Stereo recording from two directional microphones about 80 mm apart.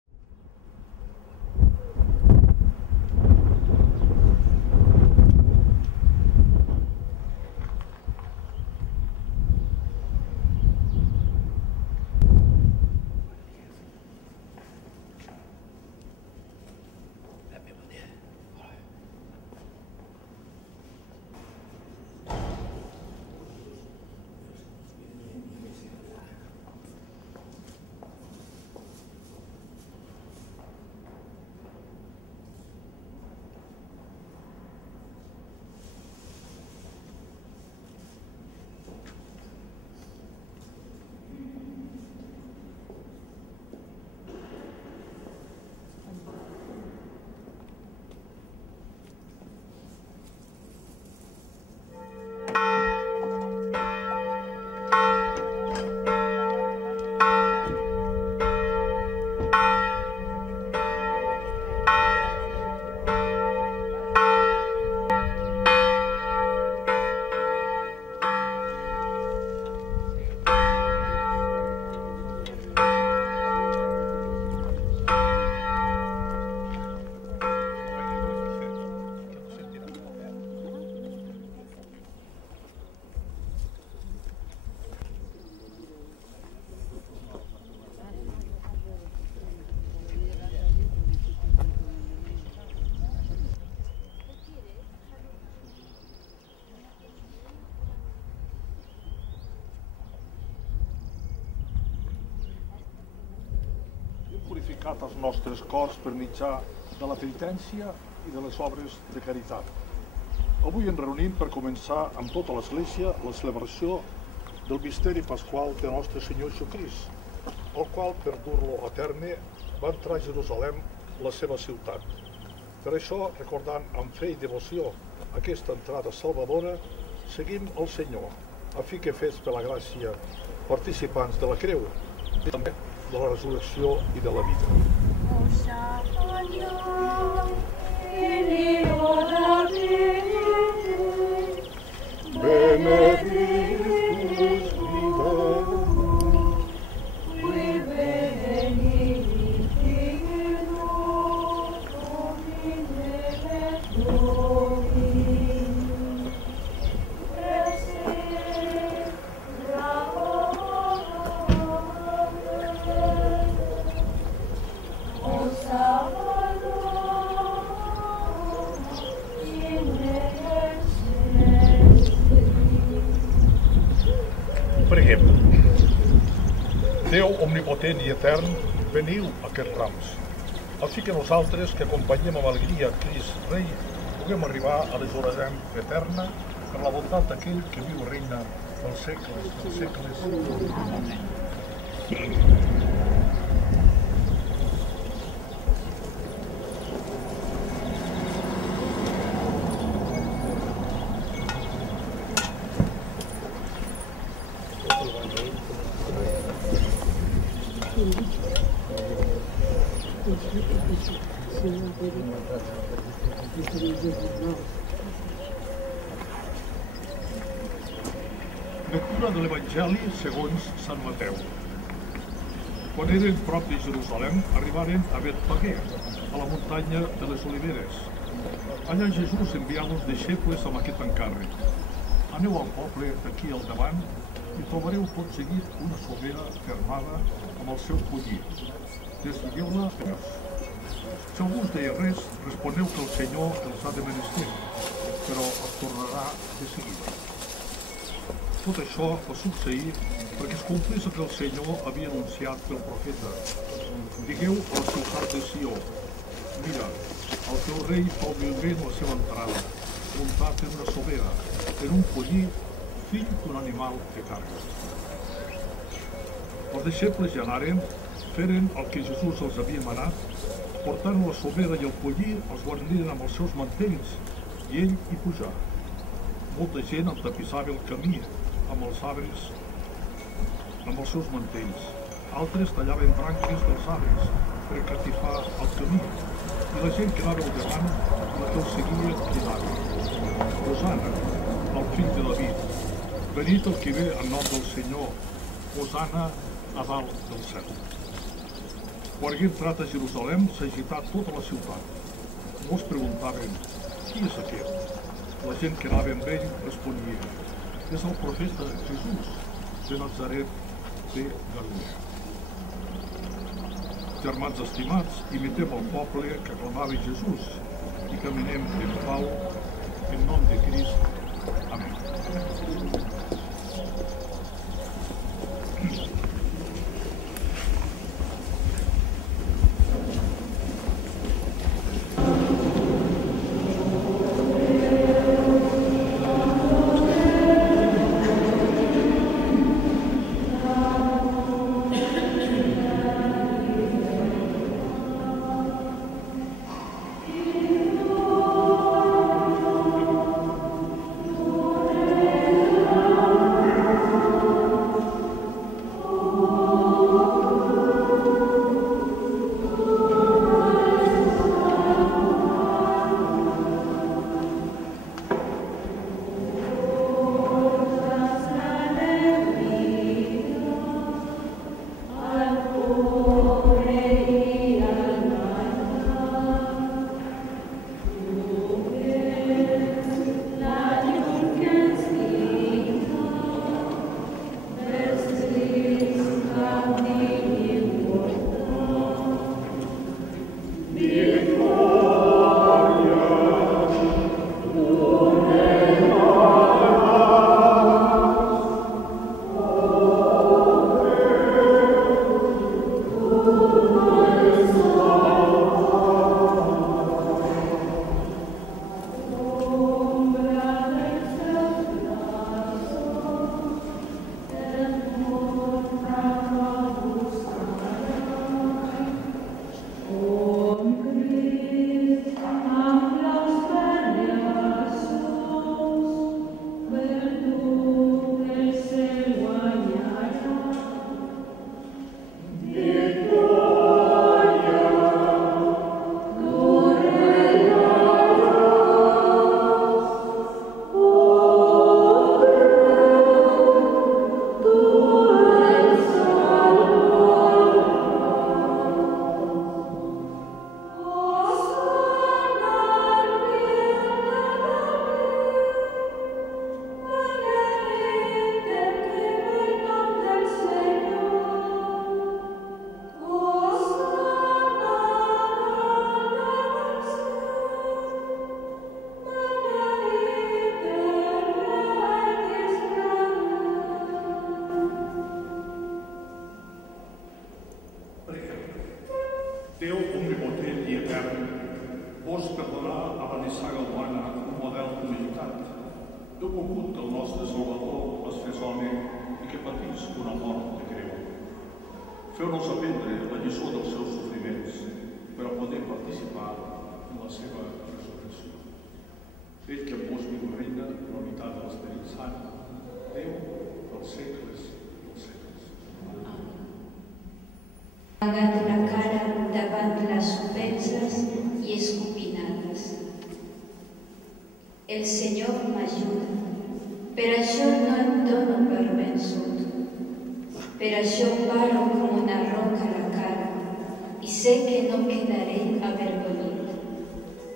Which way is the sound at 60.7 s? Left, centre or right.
Centre.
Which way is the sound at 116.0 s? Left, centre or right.
Centre.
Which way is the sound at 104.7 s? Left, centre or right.
Centre.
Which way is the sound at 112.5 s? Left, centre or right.
Centre.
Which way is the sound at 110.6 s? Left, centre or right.
Centre.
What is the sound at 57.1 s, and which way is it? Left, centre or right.
Church bell, centre.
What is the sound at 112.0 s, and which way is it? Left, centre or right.
Speech, centre.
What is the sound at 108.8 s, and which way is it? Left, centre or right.
Speech, centre.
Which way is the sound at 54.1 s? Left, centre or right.
Centre.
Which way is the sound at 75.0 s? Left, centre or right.
Centre.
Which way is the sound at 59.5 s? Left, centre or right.
Centre.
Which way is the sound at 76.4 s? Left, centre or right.
Centre.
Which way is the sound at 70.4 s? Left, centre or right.
Centre.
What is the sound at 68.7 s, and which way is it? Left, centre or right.
Church bell, centre.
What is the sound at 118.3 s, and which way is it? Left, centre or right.
Speech, centre.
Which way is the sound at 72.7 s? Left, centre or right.
Centre.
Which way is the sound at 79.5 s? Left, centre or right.
Centre.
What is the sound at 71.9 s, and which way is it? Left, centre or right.
Church bell, centre.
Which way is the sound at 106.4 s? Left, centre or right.
Centre.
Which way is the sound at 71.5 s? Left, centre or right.
Centre.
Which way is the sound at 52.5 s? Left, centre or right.
Centre.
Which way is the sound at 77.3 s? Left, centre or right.
Centre.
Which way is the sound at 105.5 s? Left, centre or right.
Centre.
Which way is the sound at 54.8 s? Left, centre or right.
Centre.